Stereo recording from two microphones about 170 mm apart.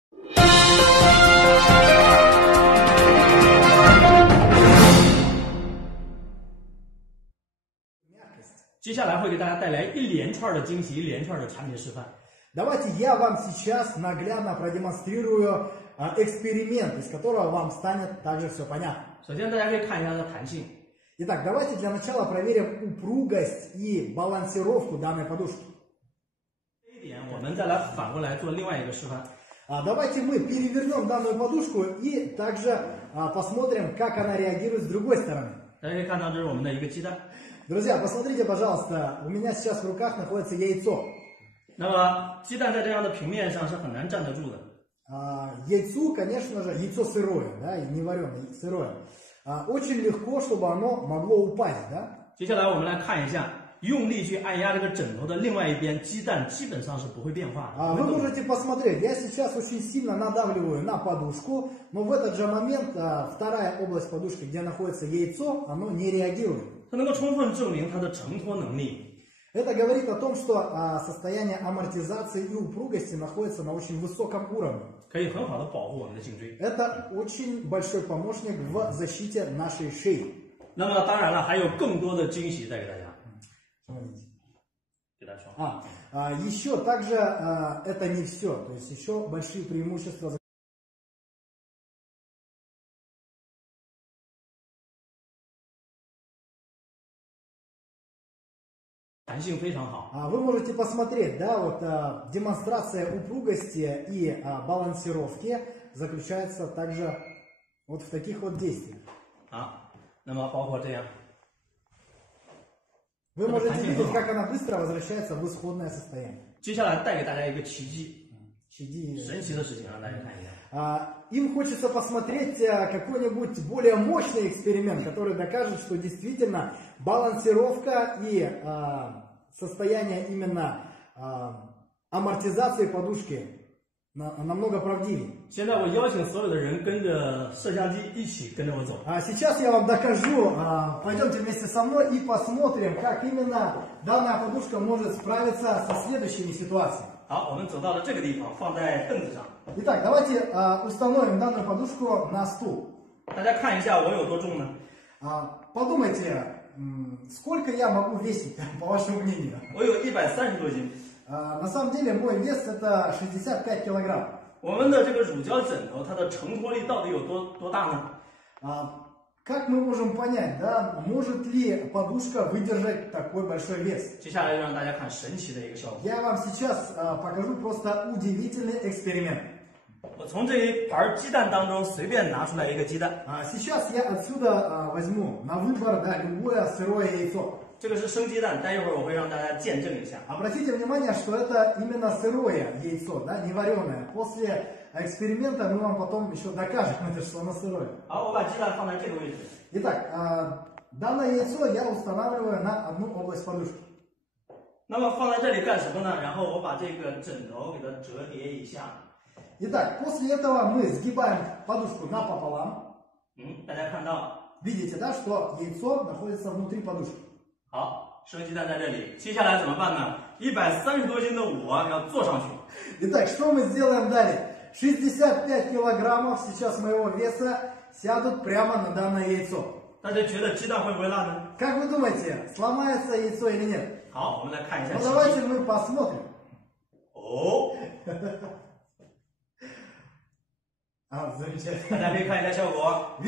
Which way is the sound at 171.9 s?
20° right (ahead or behind).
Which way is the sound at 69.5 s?
15° right (ahead or behind).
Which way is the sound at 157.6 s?
20° right (ahead or behind).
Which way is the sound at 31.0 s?
15° right (ahead or behind).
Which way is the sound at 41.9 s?
10° left (ahead or behind).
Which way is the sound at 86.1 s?
15° right (ahead or behind).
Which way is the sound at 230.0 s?
Centre (ahead or behind).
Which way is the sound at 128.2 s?
15° right (ahead or behind).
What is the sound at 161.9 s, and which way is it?
Speech, 20° right (ahead or behind).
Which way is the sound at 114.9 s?
15° right (ahead or behind).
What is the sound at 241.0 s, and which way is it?
A man's voice, 25° right (ahead or behind).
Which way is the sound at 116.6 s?
Centre (ahead or behind).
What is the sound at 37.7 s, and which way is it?
A man's voice, 15° right (ahead or behind).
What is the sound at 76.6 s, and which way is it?
A man's voice, 15° right (ahead or behind).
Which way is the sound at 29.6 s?
15° right (ahead or behind).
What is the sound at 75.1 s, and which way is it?
A man's voice, 5° left (ahead or behind).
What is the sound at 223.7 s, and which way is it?
A man's voice, 15° right (ahead or behind).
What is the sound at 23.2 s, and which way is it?
A man's voice, 15° right (ahead or behind).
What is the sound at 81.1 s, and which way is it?
A man's voice, 15° left (ahead or behind).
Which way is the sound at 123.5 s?
10° right (ahead or behind).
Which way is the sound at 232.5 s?
15° right (ahead or behind).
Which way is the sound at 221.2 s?
Centre (ahead or behind).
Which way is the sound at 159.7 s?
Centre (ahead or behind).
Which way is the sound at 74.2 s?
15° right (ahead or behind).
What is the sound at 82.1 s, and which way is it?
A man's voice, centre (ahead or behind).